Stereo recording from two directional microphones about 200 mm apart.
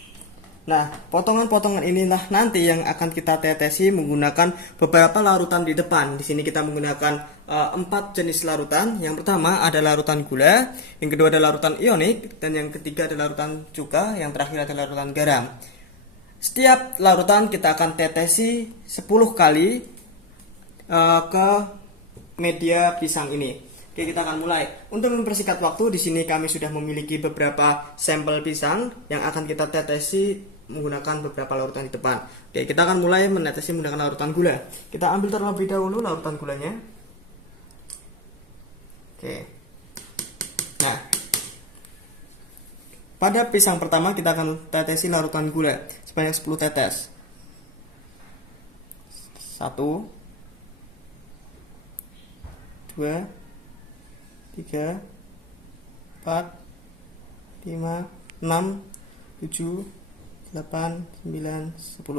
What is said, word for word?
Nah, potongan-potongan inilah nanti yang akan kita tetesi menggunakan beberapa larutan di depan. Di sini kita menggunakan uh, empat jenis larutan. Yang pertama ada larutan gula, yang kedua adalah larutan ionik, dan yang ketiga adalah larutan cuka, yang terakhir adalah larutan garam. Setiap larutan kita akan tetesi sepuluh kali uh, ke media pisang ini. Oke, kita akan mulai. Untuk mempersingkat waktu, di sini kami sudah memiliki beberapa sampel pisang yang akan kita tetesi menggunakan beberapa larutan di depan. Oke, kita akan mulai menetesi menggunakan larutan gula. Kita ambil terlebih dahulu larutan gulanya. Oke. Nah, pada pisang pertama kita akan tetesi larutan gula sebanyak sepuluh tetes. Satu, dua, tiga, empat, lima, enam, tujuh, delapan, sembilan, sepuluh.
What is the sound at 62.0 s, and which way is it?
Speech, 30° left (ahead or behind).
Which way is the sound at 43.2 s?
40° left (ahead or behind).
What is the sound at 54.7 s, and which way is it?
Speech, 40° left (ahead or behind).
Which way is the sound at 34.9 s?
35° left (ahead or behind).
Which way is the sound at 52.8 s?
40° left (ahead or behind).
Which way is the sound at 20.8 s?
55° left (ahead or behind).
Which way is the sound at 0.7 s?
40° left (ahead or behind).